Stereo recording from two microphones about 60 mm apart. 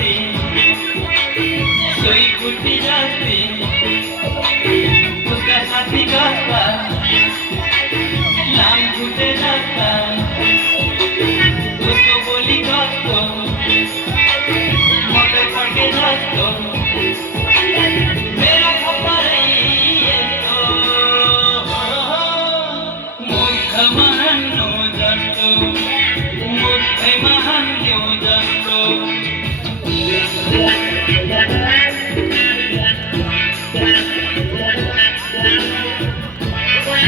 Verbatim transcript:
सोई कुटी जाती उसका साथी कहता लाइन छूटे जाता उसको बोली कहतो मगर पड़के जातो मेरा खबर ये तो मूर्ख महानो जातो मूर्ख महान देव जातो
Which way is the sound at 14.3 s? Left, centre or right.
Left.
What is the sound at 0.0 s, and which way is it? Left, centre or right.
Music, left.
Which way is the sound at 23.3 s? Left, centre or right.
Left.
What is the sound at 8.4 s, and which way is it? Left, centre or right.
Music, left.